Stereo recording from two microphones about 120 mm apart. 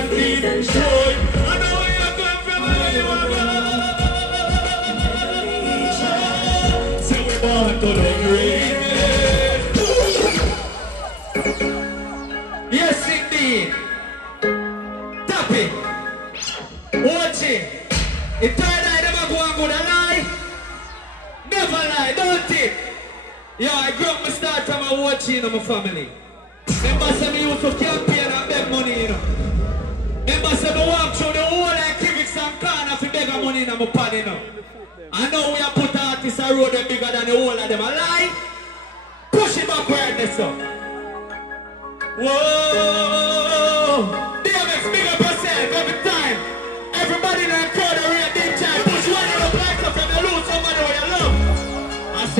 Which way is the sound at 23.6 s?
20° left (ahead or behind).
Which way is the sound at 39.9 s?
15° left (ahead or behind).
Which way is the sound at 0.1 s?
20° left (ahead or behind).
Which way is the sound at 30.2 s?
20° left (ahead or behind).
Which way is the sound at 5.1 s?
20° left (ahead or behind).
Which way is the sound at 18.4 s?
20° left (ahead or behind).